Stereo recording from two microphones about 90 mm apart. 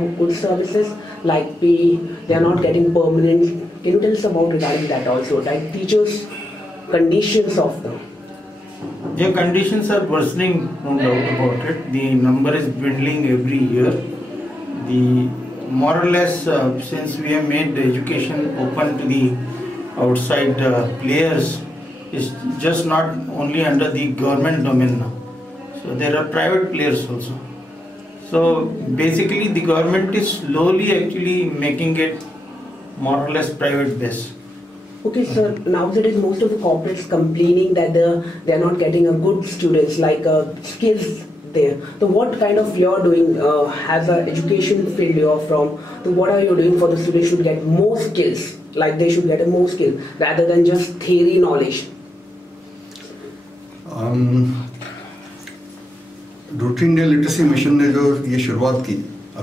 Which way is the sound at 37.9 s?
50° left (ahead or behind).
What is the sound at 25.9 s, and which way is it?
A man's voice, 15° left (ahead or behind).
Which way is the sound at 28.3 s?
15° left (ahead or behind).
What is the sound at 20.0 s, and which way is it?
A man's voice, 15° left (ahead or behind).